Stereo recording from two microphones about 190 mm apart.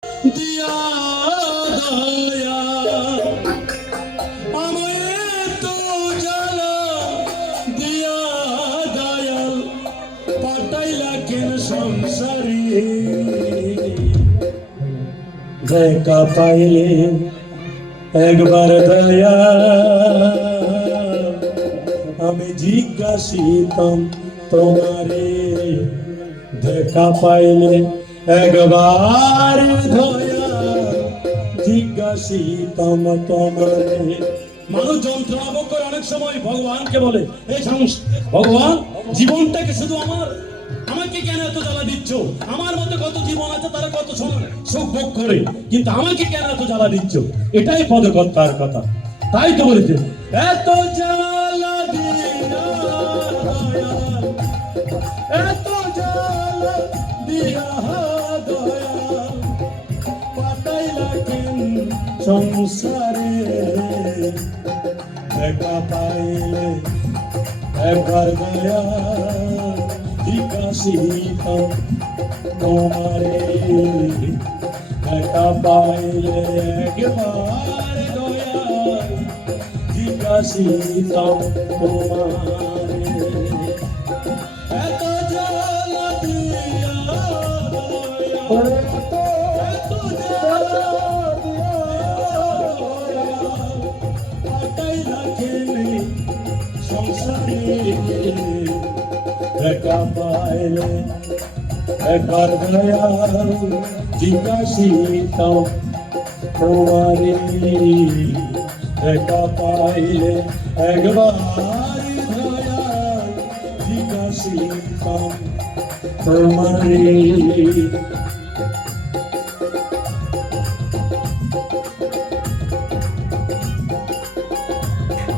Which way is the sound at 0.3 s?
25° right (ahead or behind).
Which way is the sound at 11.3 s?
30° right (ahead or behind).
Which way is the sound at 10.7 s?
30° right (ahead or behind).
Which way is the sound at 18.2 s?
30° right (ahead or behind).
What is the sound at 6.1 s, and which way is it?
Music, 30° right (ahead or behind).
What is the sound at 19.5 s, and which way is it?
Music, 25° right (ahead or behind).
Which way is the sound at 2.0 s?
25° right (ahead or behind).